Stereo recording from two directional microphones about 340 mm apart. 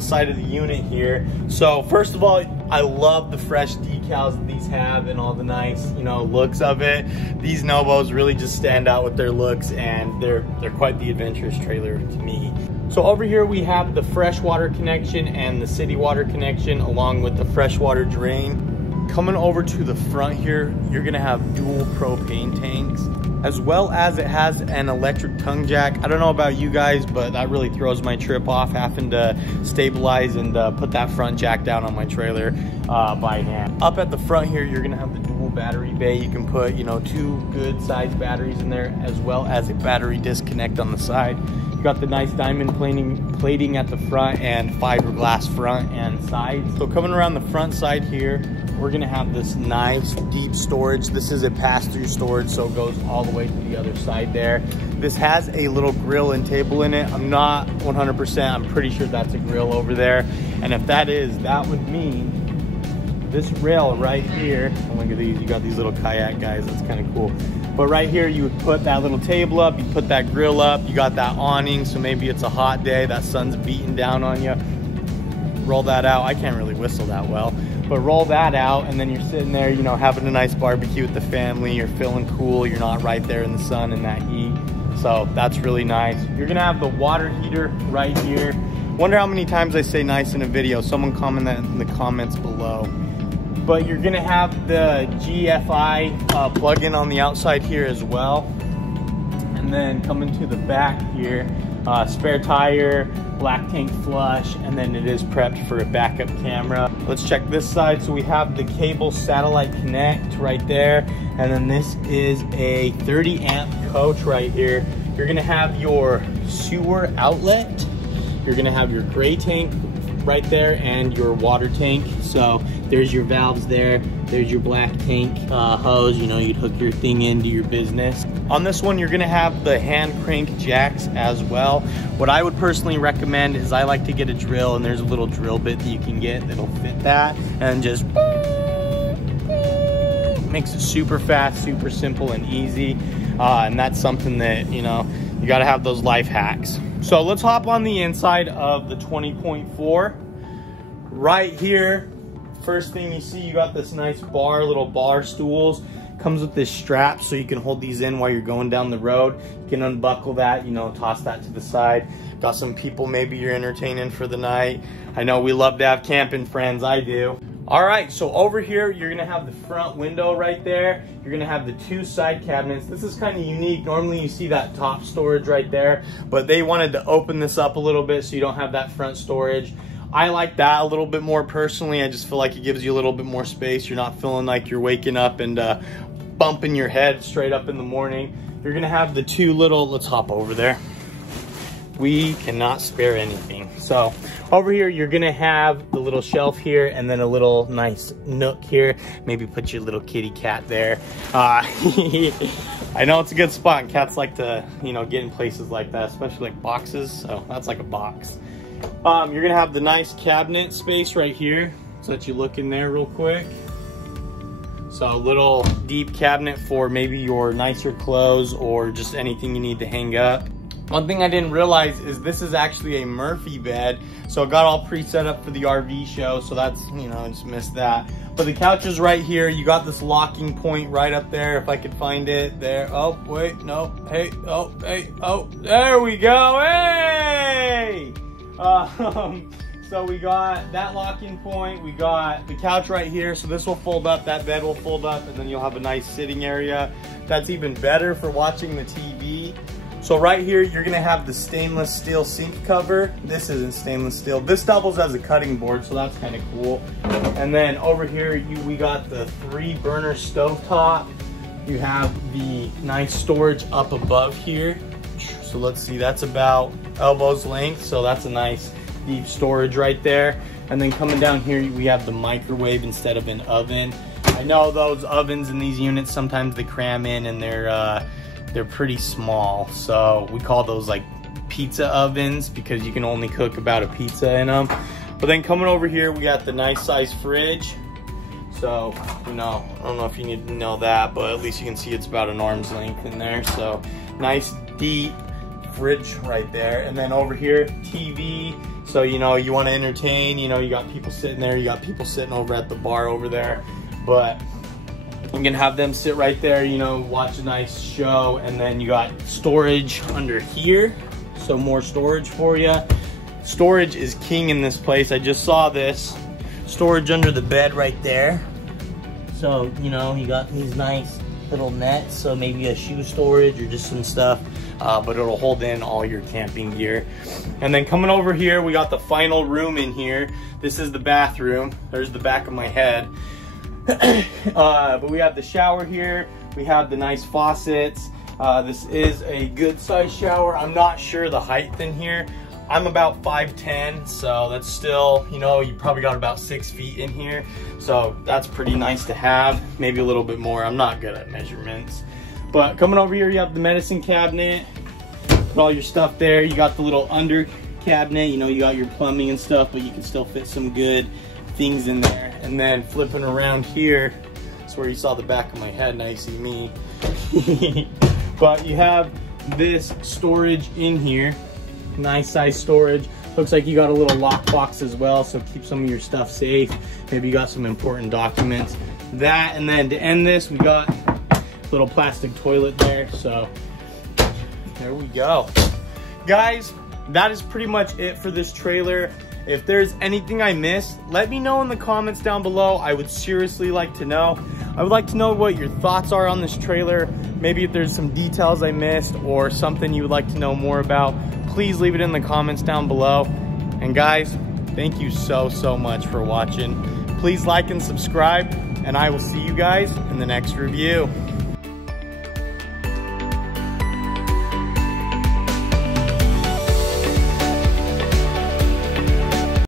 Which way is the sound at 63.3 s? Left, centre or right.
Centre.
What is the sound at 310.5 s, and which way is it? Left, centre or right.
Speech, centre.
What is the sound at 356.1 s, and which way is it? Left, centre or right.
Speech, centre.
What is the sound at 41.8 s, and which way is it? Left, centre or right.
Speech, centre.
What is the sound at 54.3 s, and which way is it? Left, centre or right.
Speech, centre.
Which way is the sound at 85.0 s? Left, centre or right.
Centre.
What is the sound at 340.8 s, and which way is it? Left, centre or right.
Speech, centre.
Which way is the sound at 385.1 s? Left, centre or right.
Centre.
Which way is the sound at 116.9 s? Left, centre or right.
Centre.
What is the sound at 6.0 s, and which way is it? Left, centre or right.
Speech, centre.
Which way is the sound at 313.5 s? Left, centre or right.
Centre.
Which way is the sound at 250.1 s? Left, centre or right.
Centre.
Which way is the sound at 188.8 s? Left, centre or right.
Centre.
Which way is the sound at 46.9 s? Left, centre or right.
Centre.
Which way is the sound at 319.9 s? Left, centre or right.
Centre.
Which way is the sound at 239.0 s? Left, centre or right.
Centre.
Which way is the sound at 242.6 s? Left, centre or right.
Centre.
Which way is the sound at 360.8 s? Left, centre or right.
Centre.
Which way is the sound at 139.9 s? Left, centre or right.
Centre.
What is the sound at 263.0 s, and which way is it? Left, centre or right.
Speech, centre.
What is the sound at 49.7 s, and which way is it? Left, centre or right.
Speech, centre.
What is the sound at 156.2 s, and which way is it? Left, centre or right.
Speech, centre.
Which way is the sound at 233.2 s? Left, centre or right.
Centre.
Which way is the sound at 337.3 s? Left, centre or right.
Centre.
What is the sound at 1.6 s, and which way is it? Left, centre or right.
Speech, centre.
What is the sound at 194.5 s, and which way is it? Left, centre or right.
Speech, centre.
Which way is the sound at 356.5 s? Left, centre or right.
Centre.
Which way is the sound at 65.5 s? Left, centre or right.
Centre.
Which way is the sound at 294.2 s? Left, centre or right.
Centre.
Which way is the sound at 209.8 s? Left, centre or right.
Centre.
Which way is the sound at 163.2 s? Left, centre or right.
Centre.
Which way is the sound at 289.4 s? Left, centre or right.
Centre.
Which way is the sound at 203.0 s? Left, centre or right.
Centre.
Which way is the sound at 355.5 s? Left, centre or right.
Centre.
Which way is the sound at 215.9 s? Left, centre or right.
Centre.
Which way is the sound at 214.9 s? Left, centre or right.
Right.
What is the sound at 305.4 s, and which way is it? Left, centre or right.
Speech, centre.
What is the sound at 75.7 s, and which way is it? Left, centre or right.
Speech, centre.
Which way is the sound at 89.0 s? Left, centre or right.
Centre.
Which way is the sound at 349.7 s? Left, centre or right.
Centre.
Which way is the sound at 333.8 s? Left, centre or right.
Centre.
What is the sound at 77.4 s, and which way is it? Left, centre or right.
Speech, centre.